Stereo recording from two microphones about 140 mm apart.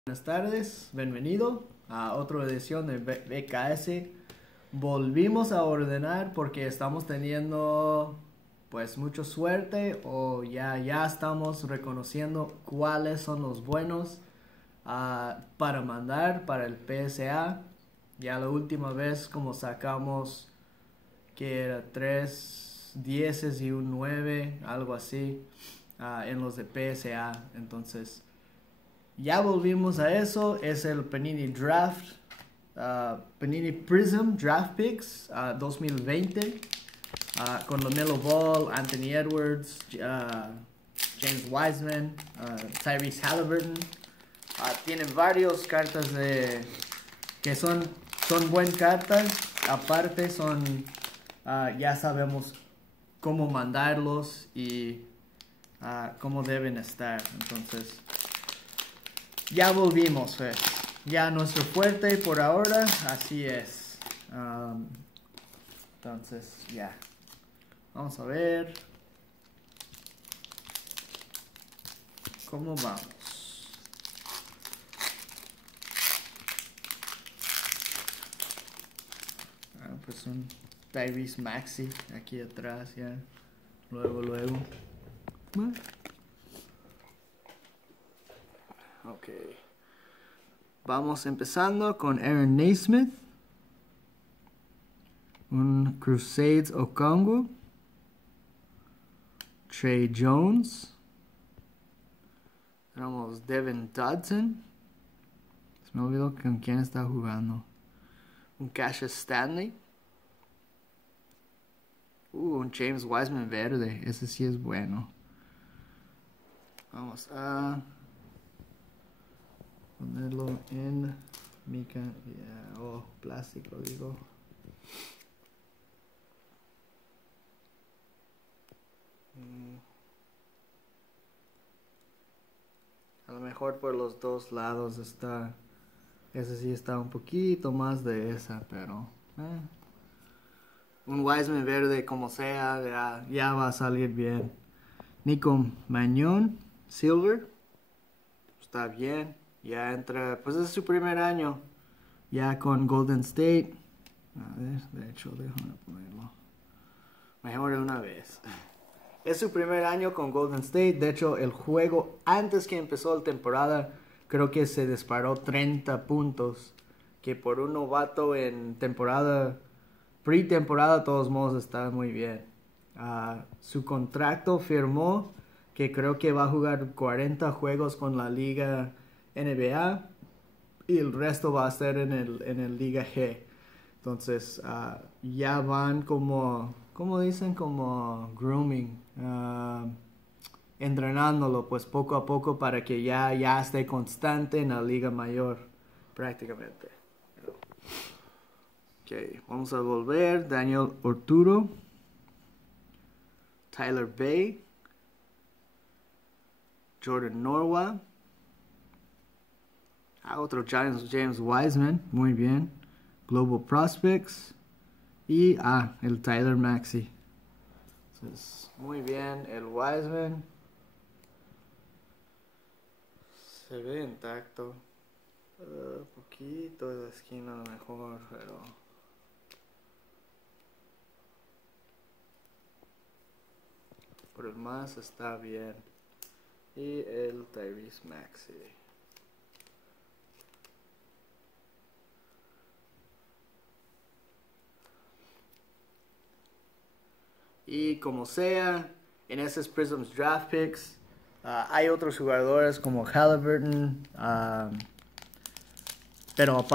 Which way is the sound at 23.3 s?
Centre (ahead or behind).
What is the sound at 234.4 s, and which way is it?
Speech, 10° left (ahead or behind).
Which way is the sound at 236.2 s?
30° left (ahead or behind).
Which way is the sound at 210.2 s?
5° left (ahead or behind).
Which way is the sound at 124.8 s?
Centre (ahead or behind).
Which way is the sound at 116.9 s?
5° left (ahead or behind).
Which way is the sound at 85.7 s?
25° right (ahead or behind).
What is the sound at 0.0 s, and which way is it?
Speech, centre (ahead or behind).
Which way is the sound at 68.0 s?
5° left (ahead or behind).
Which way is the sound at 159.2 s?
5° left (ahead or behind).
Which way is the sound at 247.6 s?
5° left (ahead or behind).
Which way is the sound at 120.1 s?
5° left (ahead or behind).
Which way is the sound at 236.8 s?
10° left (ahead or behind).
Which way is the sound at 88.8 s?
5° left (ahead or behind).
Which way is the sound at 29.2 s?
Centre (ahead or behind).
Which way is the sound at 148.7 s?
5° left (ahead or behind).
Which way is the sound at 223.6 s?
5° left (ahead or behind).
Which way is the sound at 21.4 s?
5° left (ahead or behind).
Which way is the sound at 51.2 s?
15° left (ahead or behind).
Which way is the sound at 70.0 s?
5° right (ahead or behind).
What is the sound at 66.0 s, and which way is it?
Speech, 15° left (ahead or behind).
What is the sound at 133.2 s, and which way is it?
Speech, 5° left (ahead or behind).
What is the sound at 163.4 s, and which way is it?
Speech, 5° left (ahead or behind).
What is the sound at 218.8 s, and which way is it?
Speech, 5° left (ahead or behind).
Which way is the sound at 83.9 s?
Centre (ahead or behind).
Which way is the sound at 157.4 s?
10° left (ahead or behind).